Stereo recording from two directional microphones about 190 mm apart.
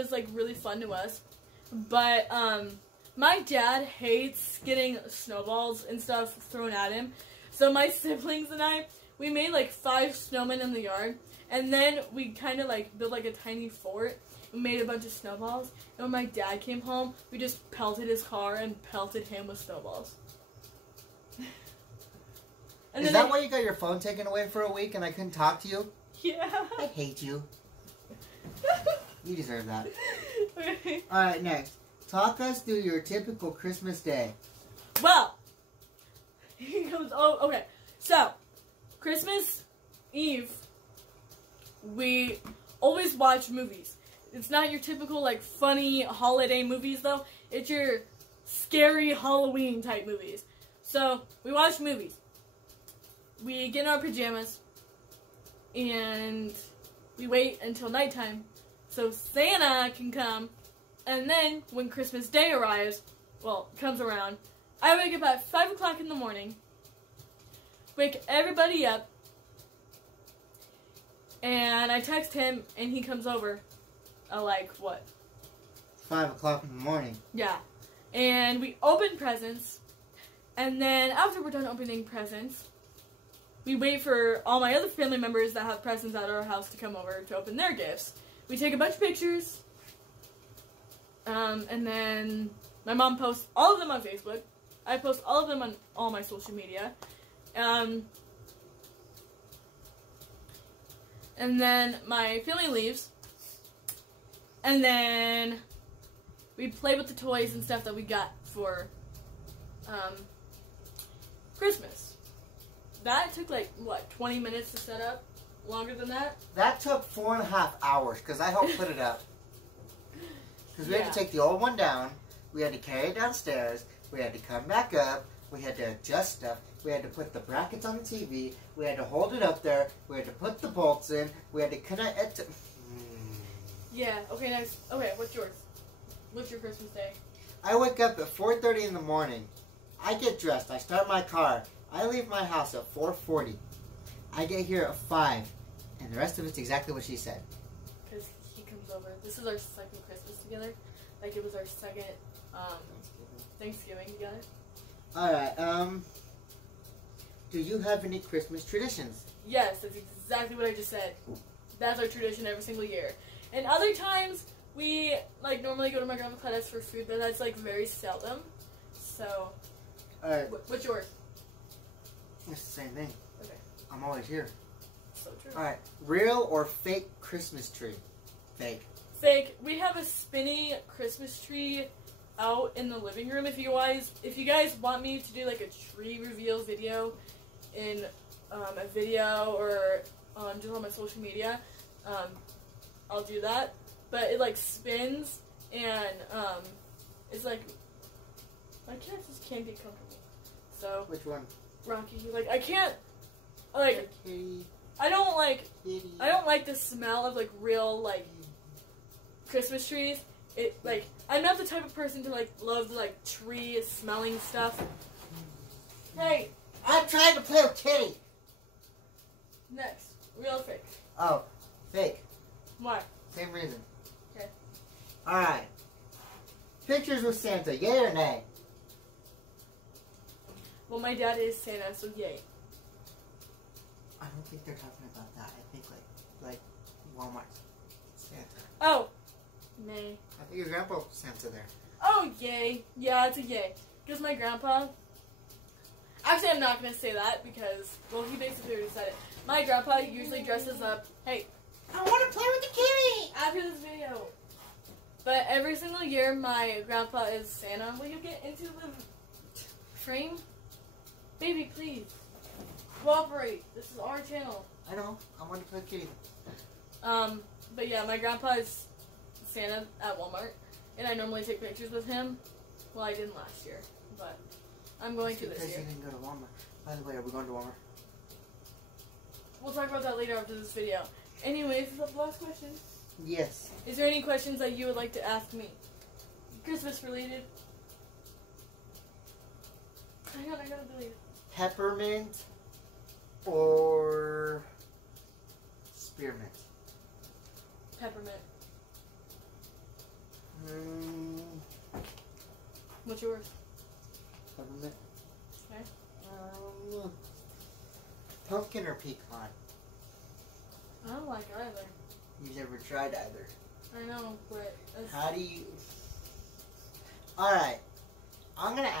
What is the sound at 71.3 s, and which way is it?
Speech, 10° right (ahead or behind).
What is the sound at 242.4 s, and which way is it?
A woman's voice, 20° right (ahead or behind).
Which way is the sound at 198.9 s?
20° right (ahead or behind).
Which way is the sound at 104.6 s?
10° right (ahead or behind).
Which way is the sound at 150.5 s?
15° right (ahead or behind).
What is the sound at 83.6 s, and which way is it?
Speech, 10° right (ahead or behind).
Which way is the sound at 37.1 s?
20° right (ahead or behind).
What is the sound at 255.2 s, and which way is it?
A woman's voice, 10° right (ahead or behind).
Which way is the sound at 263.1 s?
10° right (ahead or behind).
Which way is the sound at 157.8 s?
5° left (ahead or behind).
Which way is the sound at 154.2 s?
15° right (ahead or behind).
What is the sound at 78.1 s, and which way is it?
Speech, 10° right (ahead or behind).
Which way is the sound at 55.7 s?
10° right (ahead or behind).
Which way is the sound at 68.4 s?
10° right (ahead or behind).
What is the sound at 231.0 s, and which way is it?
A woman's voice, 15° right (ahead or behind).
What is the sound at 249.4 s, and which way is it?
A woman's voice, 15° right (ahead or behind).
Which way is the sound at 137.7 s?
5° left (ahead or behind).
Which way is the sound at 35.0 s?
10° right (ahead or behind).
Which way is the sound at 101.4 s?
10° right (ahead or behind).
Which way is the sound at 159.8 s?
15° right (ahead or behind).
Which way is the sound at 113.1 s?
10° right (ahead or behind).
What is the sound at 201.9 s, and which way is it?
Speech, 15° right (ahead or behind).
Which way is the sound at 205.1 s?
15° right (ahead or behind).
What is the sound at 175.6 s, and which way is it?
Speech, centre (ahead or behind).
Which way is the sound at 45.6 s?
10° right (ahead or behind).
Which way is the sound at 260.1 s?
15° right (ahead or behind).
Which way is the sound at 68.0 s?
10° right (ahead or behind).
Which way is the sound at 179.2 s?
15° right (ahead or behind).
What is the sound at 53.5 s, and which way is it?
Speech, 10° right (ahead or behind).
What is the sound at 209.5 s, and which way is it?
Speech, 10° right (ahead or behind).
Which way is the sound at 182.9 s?
10° right (ahead or behind).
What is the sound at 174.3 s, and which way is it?
Speech, centre (ahead or behind).